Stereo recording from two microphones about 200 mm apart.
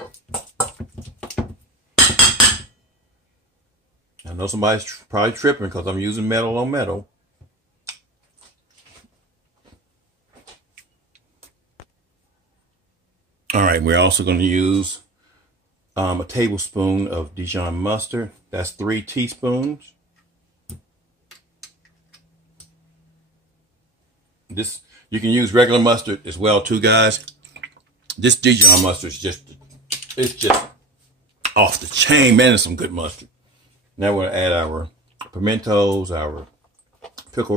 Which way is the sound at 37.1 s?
20° right (ahead or behind).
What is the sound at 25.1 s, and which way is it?
Speech, 15° right (ahead or behind).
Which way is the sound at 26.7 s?
60° right (ahead or behind).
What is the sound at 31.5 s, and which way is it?
Speech, 55° right (ahead or behind).